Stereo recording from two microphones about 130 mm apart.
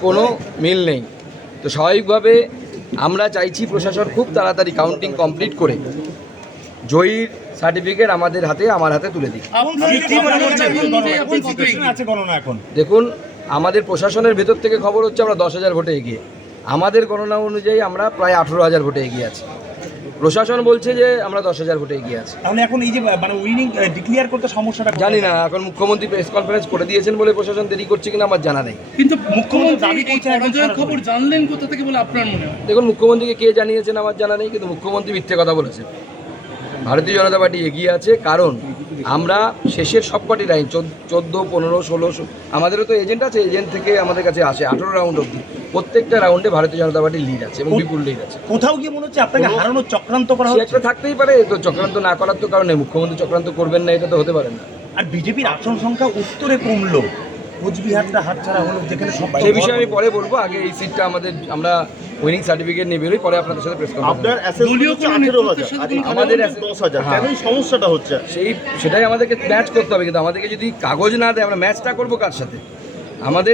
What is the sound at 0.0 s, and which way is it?
A man's voice, 5° right (ahead or behind).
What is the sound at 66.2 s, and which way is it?
A man's voice, 10° left (ahead or behind).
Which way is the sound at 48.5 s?
40° right (ahead or behind).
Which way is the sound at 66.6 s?
15° right (ahead or behind).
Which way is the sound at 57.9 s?
25° right (ahead or behind).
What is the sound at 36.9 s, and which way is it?
A man's voice, 10° left (ahead or behind).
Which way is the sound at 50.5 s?
15° left (ahead or behind).